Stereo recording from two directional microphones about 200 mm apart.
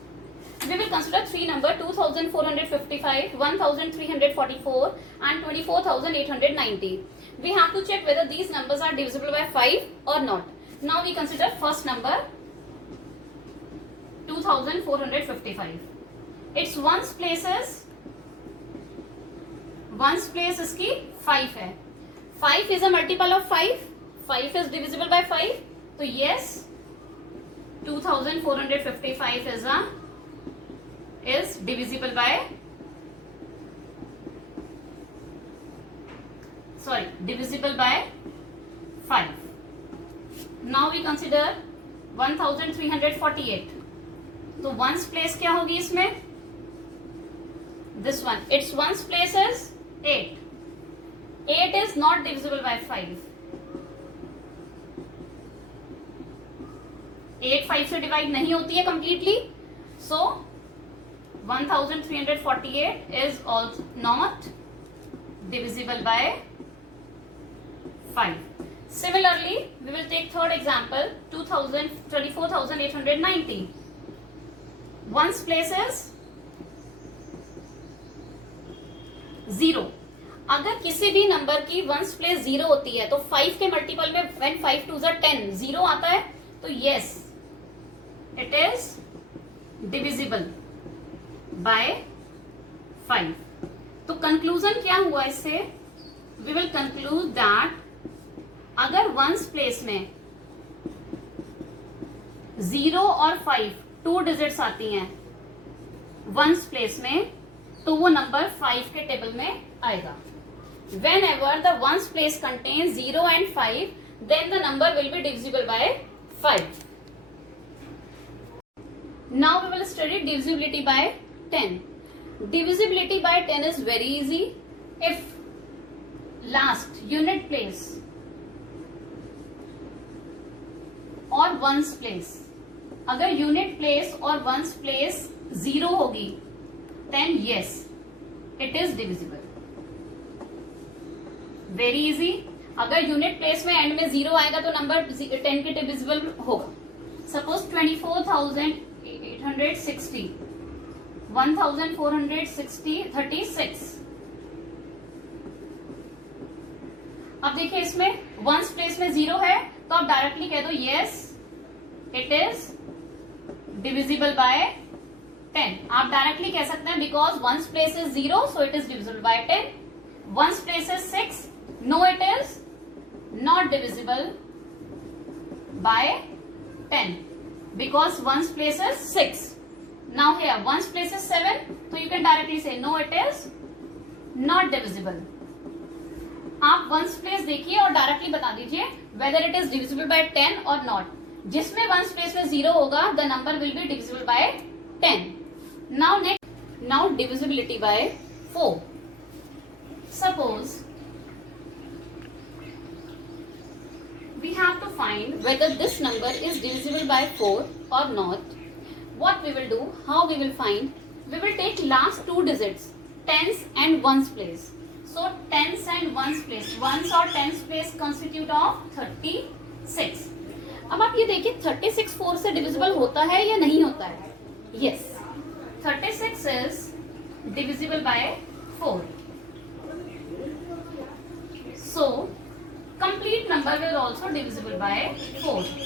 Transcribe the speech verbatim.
We will consider three number two thousand four hundred fifty-five, one thousand three hundred forty-four and twenty-four thousand eight hundred ninety. We have to check whether these numbers are divisible by five or not. Now we consider first number two thousand four hundred fifty-five. Its ones places ones place इसकी five है. five is a multiple of five. five is divisible by five. So yes, two thousand four hundred fifty-five is a is divisible by sorry divisible by five. Now we consider one thousand three hundred forty-eight. So ones place क्या होगी इसमें? This one. Its ones place is eight. eight is not divisible by five. eight five से divide नहीं होती है completely. So one thousand three hundred forty-eight is also not divisible by five. Similarly, we will take third example, two thousand twenty-four thousand eight hundred ninety. Ones place is zero. अगर किसी भी number की ones place zero होती है तो five के multiple में when five twos are ten zero आता है तो yes it is divisible by five. तो कंक्लूजन क्या हुआ इससे? We will conclude that अगर वंस प्लेस में जीरो और फाइव टू डिजिट्स आती हैं वंस प्लेस में तो वो नंबर फाइव के टेबल में आएगा. Whenever the ones place contains zero and five, then the number will be divisible by five. Now we will study divisibility by ten. Divisibility by ten is very easy. If last unit place और ones place, अगर unit place और ones place zero होगी, then yes, it is divisible. Very easy. अगर unit place में and में zero आएगा तो number ten के डिविजिबल होगा. Suppose twenty four thousand eight hundred sixty, one thousand four hundred sixty, thirty six. अब देखिए इसमें वंस प्लेस में जीरो है तो आप डायरेक्टली कह दो yes it is divisible by ten. आप डायरेक्टली कह सकते हैं because ones place is zero so it is divisible by ten. Ones place is six, no it is not divisible by ten because ones place is six. Now here ones place is seven, so you can directly say no it is not divisible. आप ones place देखिए और directly बता दीजिए whether it is divisible by ten or not. जिसमें ones place में zero होगा the number will be divisible by ten. Now next, now divisibility by four. Suppose we have to find whether this number is divisible by four or not. What we will do, how we will find? We will take last two digits, tens and ones place. So tens and ones place, ones or tens place constitute of thirty-six. अब आप ये देखिए thirty-six four से divisible होता है या नहीं होता है? Yes, thirty-six is divisible by four. So complete number will also divisible by four.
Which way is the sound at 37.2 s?
10° left (ahead or behind).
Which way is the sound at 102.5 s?
10° left (ahead or behind).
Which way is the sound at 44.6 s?
10° left (ahead or behind).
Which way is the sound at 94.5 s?
15° left (ahead or behind).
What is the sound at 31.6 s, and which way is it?
A woman's voice, 10° left (ahead or behind).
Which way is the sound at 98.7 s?
15° left (ahead or behind).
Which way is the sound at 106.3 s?
10° left (ahead or behind).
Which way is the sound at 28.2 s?
10° left (ahead or behind).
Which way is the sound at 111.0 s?
15° left (ahead or behind).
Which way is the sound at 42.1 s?
15° left (ahead or behind).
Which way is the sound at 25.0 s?
25° left (ahead or behind).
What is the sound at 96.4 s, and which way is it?
A woman's voice, 15° left (ahead or behind).